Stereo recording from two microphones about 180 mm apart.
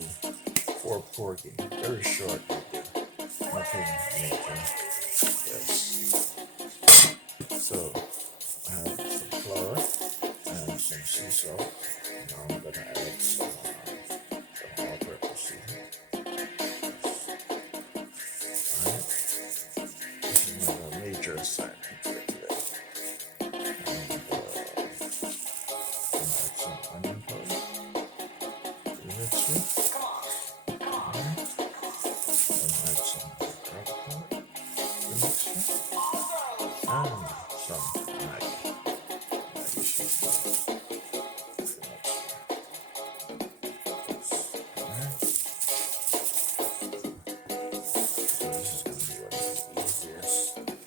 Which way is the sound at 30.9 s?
35° left (ahead or behind).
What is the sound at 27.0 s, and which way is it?
Music, 35° left (ahead or behind).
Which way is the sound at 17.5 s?
35° left (ahead or behind).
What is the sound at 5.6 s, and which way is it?
Music, 35° left (ahead or behind).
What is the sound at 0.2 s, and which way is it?
Music, 35° left (ahead or behind).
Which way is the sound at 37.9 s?
35° left (ahead or behind).